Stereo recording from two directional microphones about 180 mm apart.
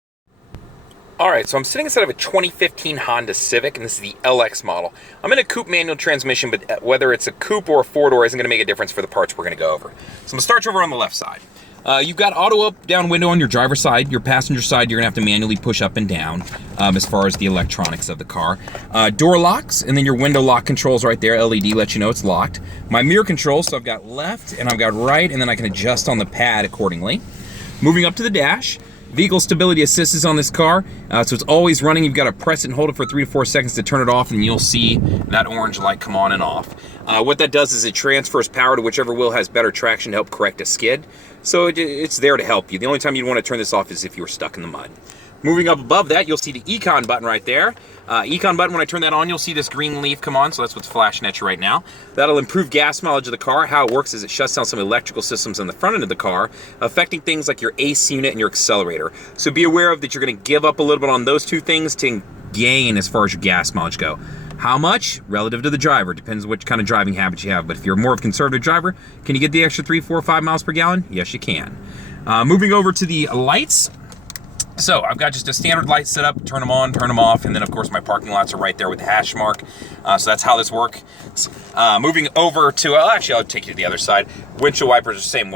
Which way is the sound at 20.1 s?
10° left (ahead or behind).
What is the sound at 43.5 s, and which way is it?
Speech, 10° left (ahead or behind).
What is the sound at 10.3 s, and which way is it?
Speech, 15° right (ahead or behind).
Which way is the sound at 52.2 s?
Centre (ahead or behind).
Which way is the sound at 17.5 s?
5° left (ahead or behind).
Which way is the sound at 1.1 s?
5° right (ahead or behind).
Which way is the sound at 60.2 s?
5° left (ahead or behind).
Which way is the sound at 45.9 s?
Centre (ahead or behind).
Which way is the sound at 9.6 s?
25° right (ahead or behind).